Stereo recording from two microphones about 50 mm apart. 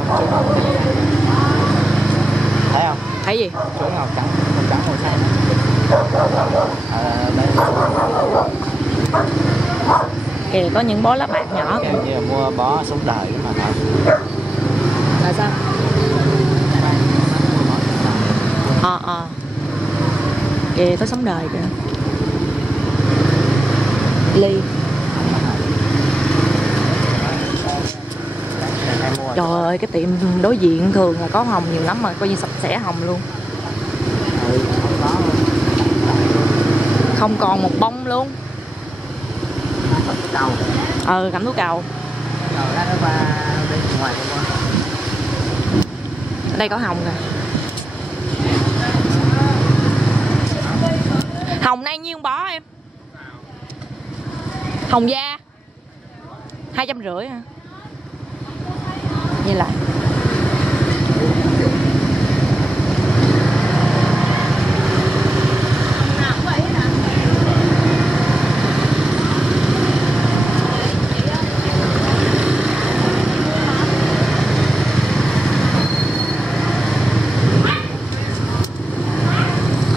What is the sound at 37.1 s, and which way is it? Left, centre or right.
Speech, left.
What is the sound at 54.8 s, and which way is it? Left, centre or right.
Speech, right.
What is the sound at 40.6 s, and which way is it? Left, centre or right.
Vehicle, centre.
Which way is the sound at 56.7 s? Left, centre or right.
Right.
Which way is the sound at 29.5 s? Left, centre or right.
Centre.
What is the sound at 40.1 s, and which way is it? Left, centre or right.
Vehicle, centre.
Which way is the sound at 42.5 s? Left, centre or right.
Centre.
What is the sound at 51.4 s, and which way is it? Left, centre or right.
A woman's voice, centre.